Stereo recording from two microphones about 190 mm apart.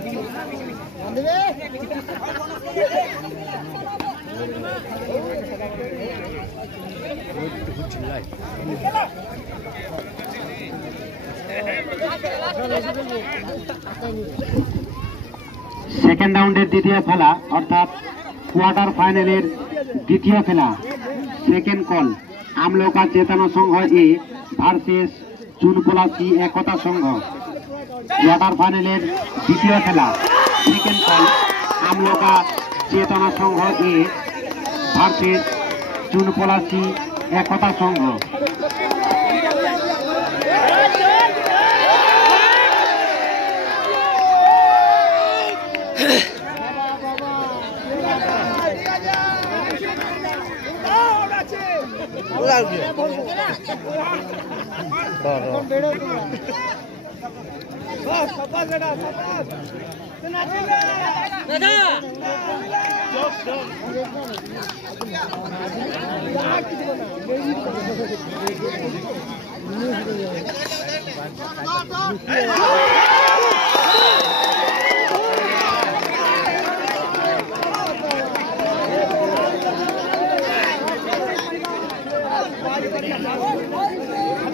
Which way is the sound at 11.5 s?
60° right (ahead or behind).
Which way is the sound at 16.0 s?
5° right (ahead or behind).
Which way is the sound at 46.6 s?
35° left (ahead or behind).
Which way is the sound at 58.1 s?
30° left (ahead or behind).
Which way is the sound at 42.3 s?
30° left (ahead or behind).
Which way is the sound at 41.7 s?
35° left (ahead or behind).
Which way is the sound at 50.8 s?
35° left (ahead or behind).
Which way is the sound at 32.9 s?
35° right (ahead or behind).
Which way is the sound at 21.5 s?
40° right (ahead or behind).